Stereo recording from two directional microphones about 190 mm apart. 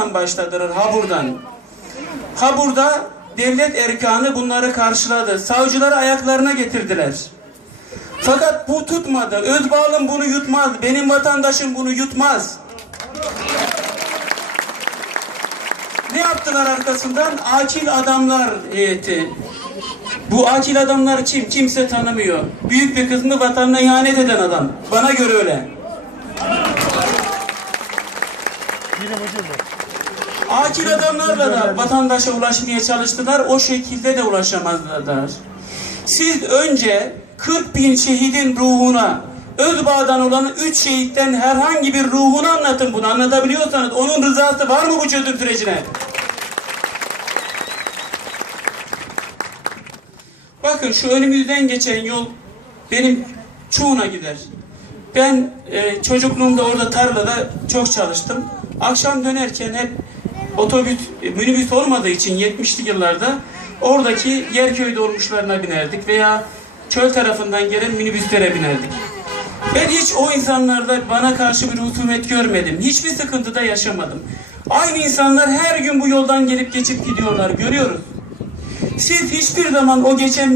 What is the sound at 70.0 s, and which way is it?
A man's voice, 10° right (ahead or behind).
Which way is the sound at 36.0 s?
10° right (ahead or behind).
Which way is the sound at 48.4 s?
45° right (ahead or behind).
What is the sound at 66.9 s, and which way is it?
A man's voice, 10° right (ahead or behind).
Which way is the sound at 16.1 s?
10° right (ahead or behind).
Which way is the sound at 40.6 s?
10° right (ahead or behind).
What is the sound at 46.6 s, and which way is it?
Applause, 45° right (ahead or behind).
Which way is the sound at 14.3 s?
50° right (ahead or behind).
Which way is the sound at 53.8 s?
10° right (ahead or behind).